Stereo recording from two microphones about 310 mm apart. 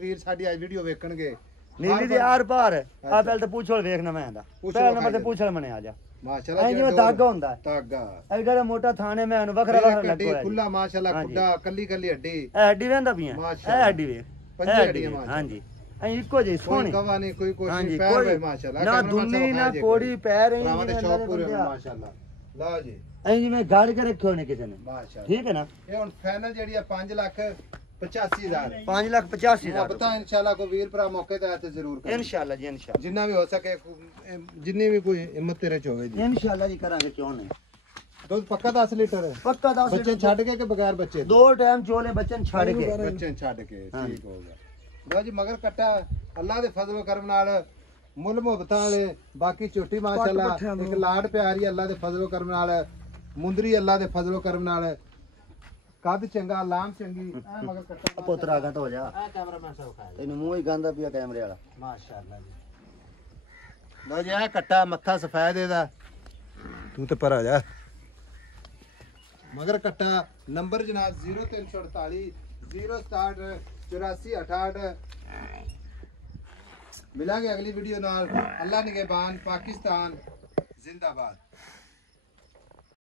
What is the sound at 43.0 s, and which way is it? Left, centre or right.
A man's voice, right.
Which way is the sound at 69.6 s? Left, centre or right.
Left.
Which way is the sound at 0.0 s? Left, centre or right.
Right.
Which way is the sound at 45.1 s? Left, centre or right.
Right.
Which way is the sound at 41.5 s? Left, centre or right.
Centre.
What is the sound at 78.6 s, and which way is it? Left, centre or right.
Speech, left.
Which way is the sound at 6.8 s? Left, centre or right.
Centre.